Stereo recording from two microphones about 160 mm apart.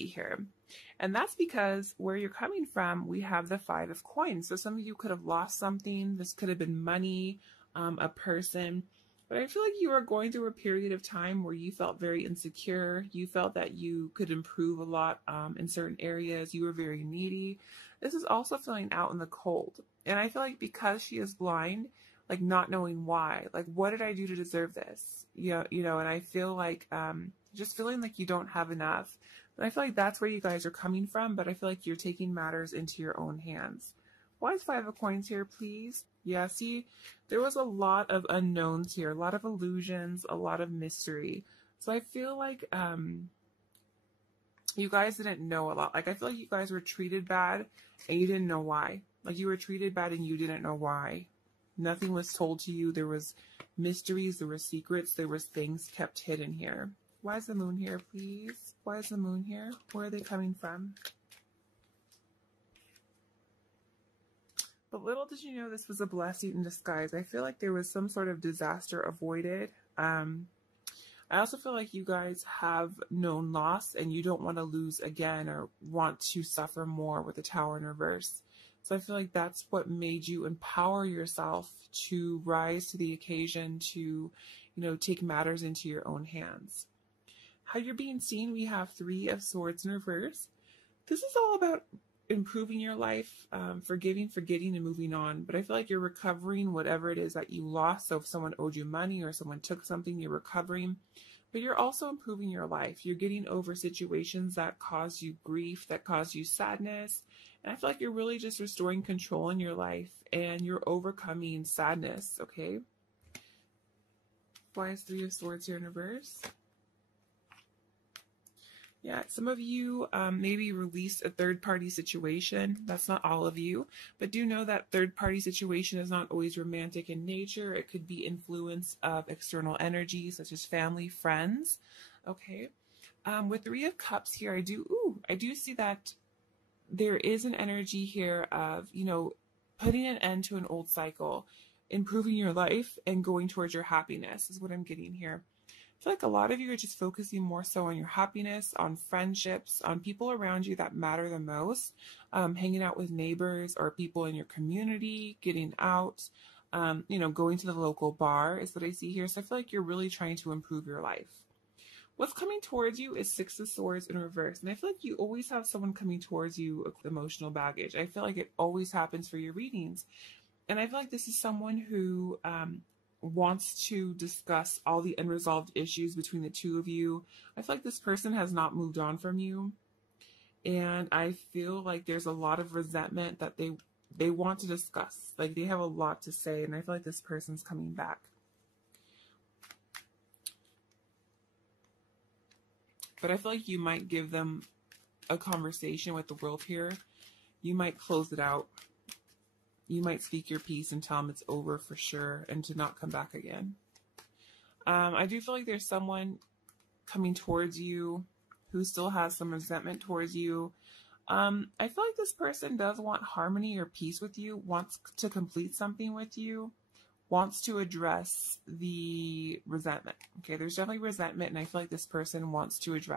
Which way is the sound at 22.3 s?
15° right (ahead or behind).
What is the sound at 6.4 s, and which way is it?
Speech, 35° right (ahead or behind).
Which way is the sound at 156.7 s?
30° right (ahead or behind).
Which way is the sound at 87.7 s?
35° right (ahead or behind).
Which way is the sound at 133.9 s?
35° right (ahead or behind).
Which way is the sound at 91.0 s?
40° right (ahead or behind).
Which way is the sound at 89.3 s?
20° right (ahead or behind).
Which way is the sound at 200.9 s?
30° right (ahead or behind).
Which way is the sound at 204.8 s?
40° right (ahead or behind).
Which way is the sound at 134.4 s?
15° right (ahead or behind).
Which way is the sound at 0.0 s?
Centre (ahead or behind).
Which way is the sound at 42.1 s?
35° right (ahead or behind).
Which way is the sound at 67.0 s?
15° right (ahead or behind).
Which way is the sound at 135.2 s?
30° right (ahead or behind).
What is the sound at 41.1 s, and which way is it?
Speech, 20° right (ahead or behind).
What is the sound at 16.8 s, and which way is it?
Speech, 20° right (ahead or behind).